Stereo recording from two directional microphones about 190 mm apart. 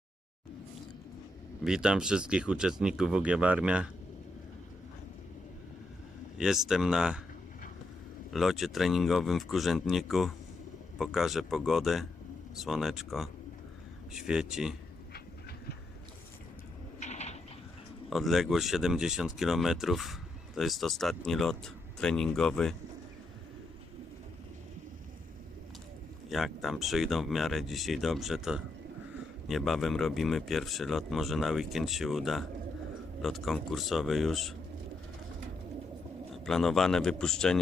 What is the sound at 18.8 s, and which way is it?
Speech, 5° right (ahead or behind).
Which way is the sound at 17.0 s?
35° left (ahead or behind).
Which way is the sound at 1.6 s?
5° right (ahead or behind).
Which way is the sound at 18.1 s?
Centre (ahead or behind).